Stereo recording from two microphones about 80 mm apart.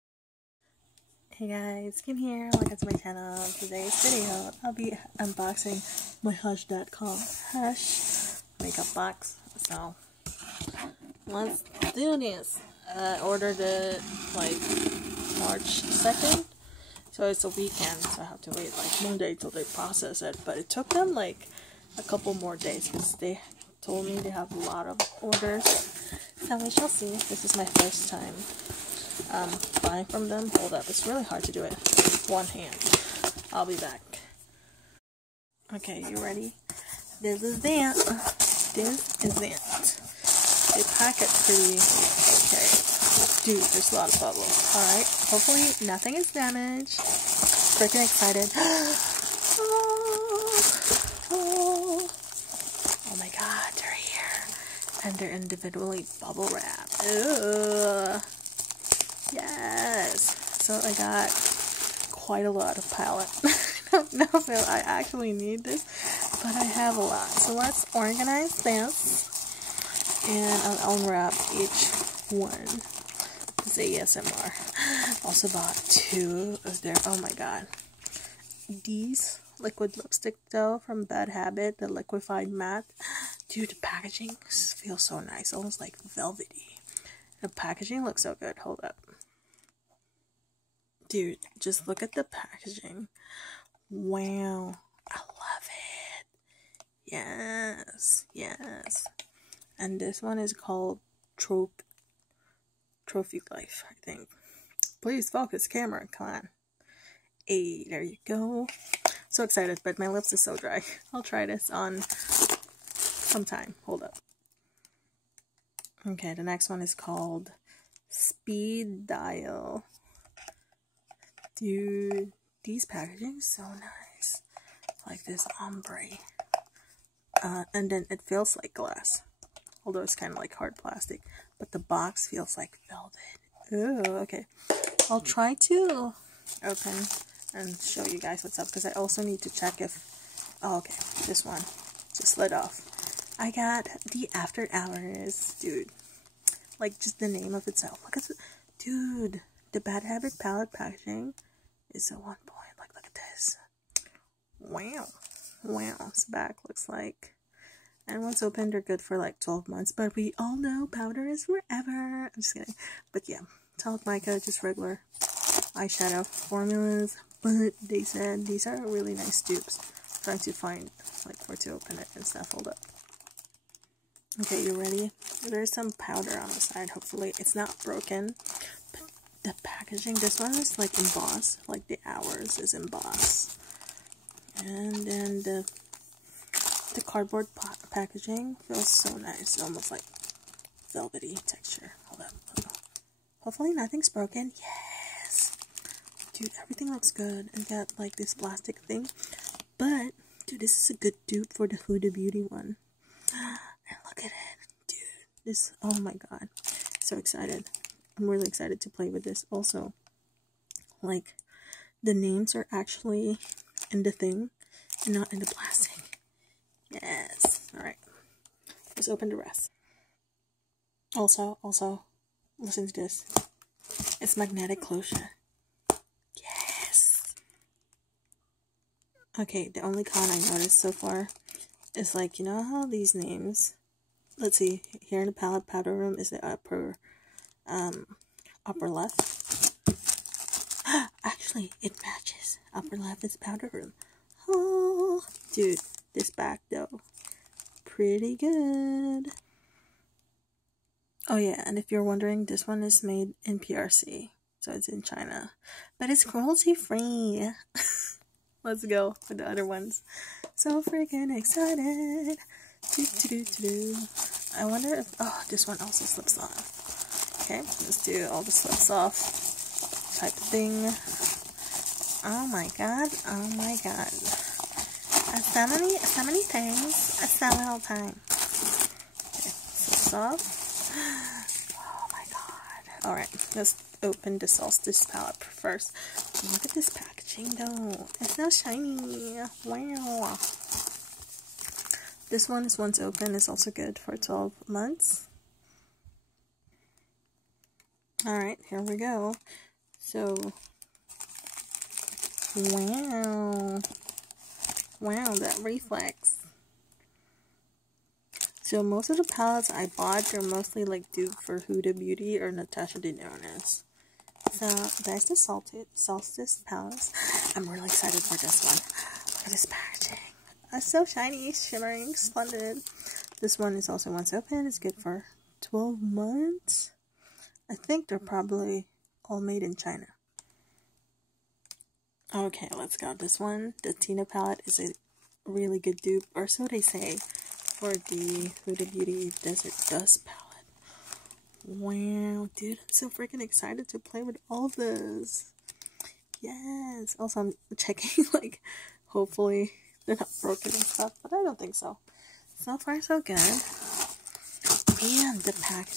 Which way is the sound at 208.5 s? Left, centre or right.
Right.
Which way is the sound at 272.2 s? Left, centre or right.
Centre.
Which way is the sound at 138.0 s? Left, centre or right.
Centre.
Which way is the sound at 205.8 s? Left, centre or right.
Right.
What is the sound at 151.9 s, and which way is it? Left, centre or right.
Whispering, right.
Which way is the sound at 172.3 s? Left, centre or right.
Right.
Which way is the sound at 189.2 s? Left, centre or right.
Right.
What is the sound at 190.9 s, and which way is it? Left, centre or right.
Speech, right.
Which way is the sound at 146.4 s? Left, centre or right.
Right.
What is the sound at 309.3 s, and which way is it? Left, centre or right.
Speech, centre.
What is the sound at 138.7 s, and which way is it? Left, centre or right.
Speech, right.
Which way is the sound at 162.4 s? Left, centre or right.
Right.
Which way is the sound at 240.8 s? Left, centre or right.
Centre.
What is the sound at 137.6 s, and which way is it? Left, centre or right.
Speech, right.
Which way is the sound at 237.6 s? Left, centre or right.
Centre.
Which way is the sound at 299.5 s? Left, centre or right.
Centre.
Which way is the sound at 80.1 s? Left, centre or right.
Right.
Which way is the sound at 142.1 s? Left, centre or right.
Right.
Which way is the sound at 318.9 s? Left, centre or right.
Right.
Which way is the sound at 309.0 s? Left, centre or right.
Right.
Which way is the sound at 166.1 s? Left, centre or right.
Centre.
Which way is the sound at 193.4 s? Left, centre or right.
Right.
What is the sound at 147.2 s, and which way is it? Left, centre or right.
Speech, right.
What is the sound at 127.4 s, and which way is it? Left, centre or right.
Speech, right.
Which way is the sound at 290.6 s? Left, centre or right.
Right.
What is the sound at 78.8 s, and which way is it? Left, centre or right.
Speech, right.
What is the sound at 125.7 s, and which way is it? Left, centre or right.
Speech, centre.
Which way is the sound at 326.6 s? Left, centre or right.
Right.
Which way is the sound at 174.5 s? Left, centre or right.
Centre.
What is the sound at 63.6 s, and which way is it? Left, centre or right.
Speech, right.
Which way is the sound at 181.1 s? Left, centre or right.
Centre.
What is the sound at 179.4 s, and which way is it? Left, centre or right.
Speech, centre.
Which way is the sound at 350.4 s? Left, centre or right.
Centre.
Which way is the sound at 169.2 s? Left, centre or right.
Right.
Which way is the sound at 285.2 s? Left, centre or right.
Centre.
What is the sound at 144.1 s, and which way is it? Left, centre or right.
Speech, right.